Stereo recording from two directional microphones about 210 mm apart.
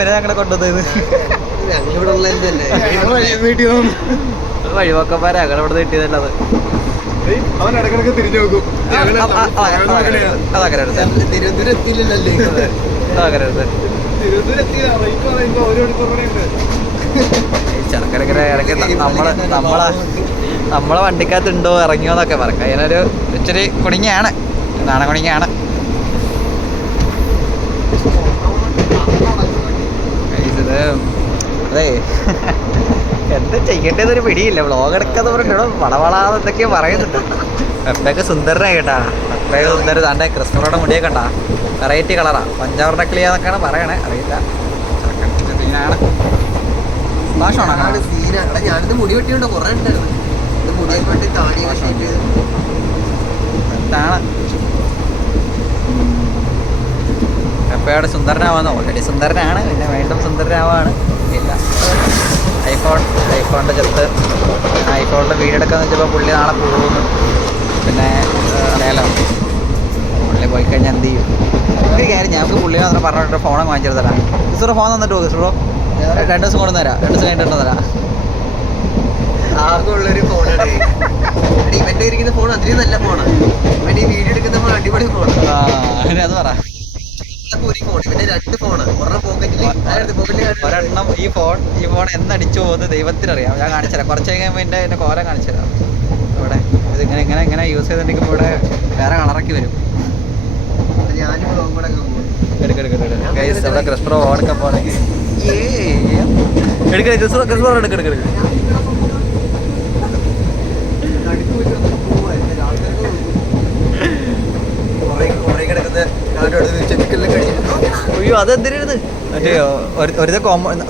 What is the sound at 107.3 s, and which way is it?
Speech, 10° left (ahead or behind).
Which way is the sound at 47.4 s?
15° right (ahead or behind).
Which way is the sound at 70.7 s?
10° right (ahead or behind).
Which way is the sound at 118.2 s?
Centre (ahead or behind).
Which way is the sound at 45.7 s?
10° right (ahead or behind).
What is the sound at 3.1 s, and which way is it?
Speech, 20° left (ahead or behind).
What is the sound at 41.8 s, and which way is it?
Speech, centre (ahead or behind).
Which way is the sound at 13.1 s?
5° right (ahead or behind).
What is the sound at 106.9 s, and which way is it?
Speech, centre (ahead or behind).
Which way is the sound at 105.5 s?
Centre (ahead or behind).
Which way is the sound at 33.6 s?
5° right (ahead or behind).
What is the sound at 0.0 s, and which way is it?
Speech, 15° right (ahead or behind).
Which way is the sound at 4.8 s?
5° right (ahead or behind).